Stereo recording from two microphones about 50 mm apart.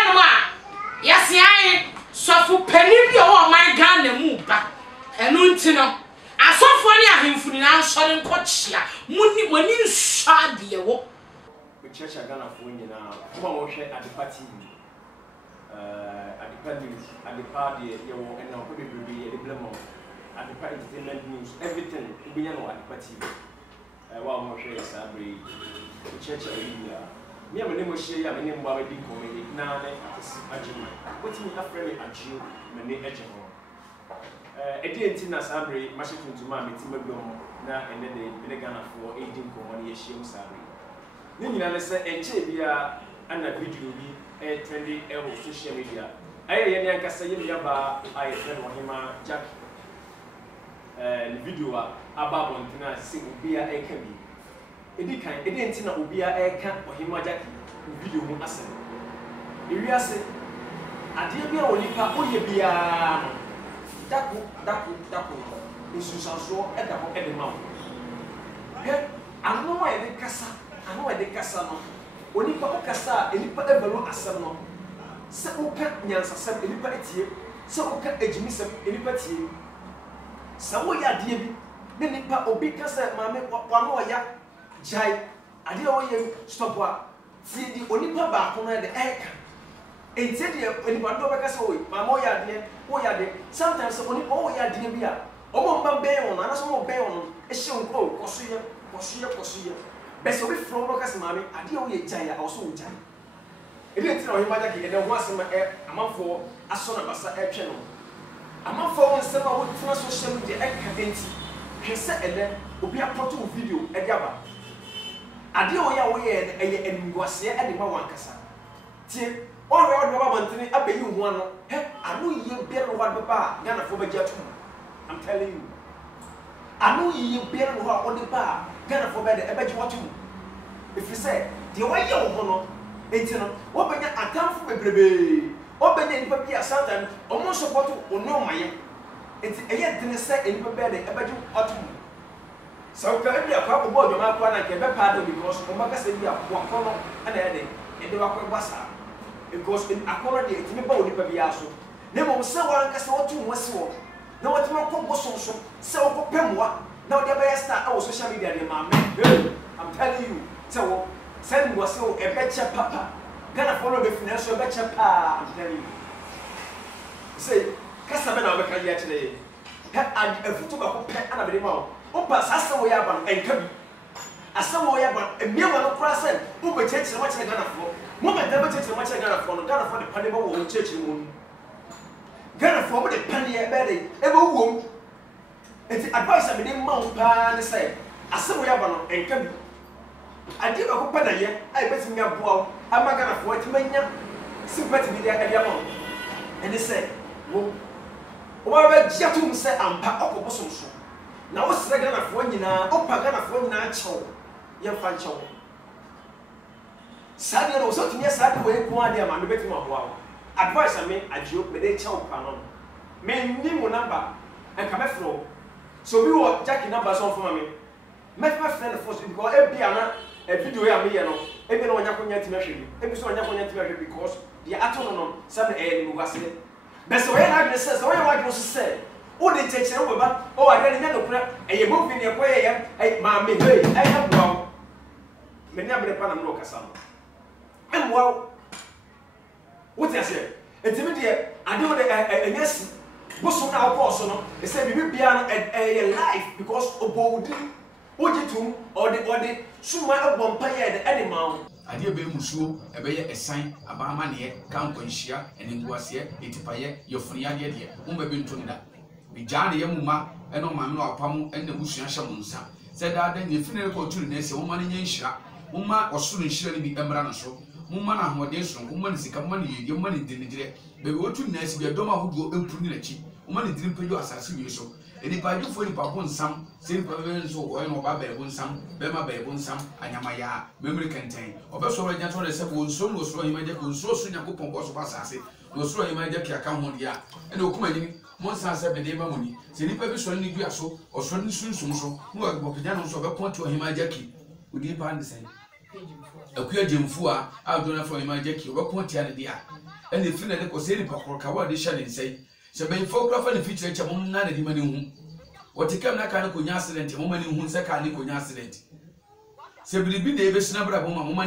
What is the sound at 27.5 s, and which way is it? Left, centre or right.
A man's voice, centre.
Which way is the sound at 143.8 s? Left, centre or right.
Centre.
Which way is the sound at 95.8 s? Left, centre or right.
Centre.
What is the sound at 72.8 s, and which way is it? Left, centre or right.
A man's voice, centre.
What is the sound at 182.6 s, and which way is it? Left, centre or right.
A woman's voice, centre.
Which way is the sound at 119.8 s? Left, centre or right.
Centre.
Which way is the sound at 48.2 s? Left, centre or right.
Centre.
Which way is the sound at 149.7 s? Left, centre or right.
Centre.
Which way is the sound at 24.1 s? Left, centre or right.
Centre.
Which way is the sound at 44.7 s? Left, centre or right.
Centre.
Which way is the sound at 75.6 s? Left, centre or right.
Centre.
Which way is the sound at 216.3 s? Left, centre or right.
Centre.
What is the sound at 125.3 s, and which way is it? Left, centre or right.
A man's voice, centre.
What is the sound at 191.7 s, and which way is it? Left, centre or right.
A man's voice, centre.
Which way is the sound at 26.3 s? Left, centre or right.
Centre.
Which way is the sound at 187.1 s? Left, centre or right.
Centre.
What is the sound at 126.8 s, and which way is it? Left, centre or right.
A man's voice, centre.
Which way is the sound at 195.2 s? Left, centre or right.
Centre.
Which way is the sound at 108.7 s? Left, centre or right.
Centre.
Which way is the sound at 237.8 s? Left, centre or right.
Centre.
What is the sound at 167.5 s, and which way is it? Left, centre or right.
A woman's voice, centre.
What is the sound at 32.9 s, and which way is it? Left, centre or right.
A man's voice, centre.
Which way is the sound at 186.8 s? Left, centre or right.
Centre.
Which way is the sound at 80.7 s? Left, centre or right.
Centre.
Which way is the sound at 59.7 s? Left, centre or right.
Centre.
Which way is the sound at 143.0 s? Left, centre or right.
Centre.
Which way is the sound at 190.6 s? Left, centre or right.
Centre.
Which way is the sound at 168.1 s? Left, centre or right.
Centre.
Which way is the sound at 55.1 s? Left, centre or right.
Centre.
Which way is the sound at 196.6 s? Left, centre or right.
Centre.